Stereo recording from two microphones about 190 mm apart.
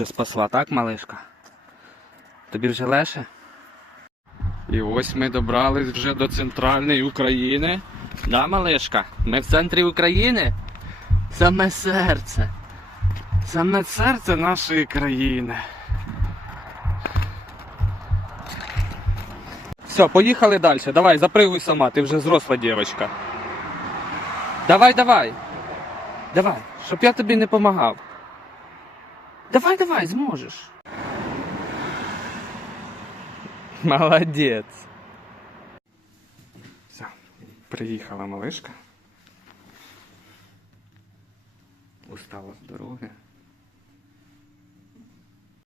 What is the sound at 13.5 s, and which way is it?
Speech, 20° right (ahead or behind).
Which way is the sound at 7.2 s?
30° right (ahead or behind).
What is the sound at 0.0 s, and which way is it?
Speech, 25° right (ahead or behind).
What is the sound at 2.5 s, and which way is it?
Speech, 10° right (ahead or behind).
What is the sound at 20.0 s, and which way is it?
Speech, 10° right (ahead or behind).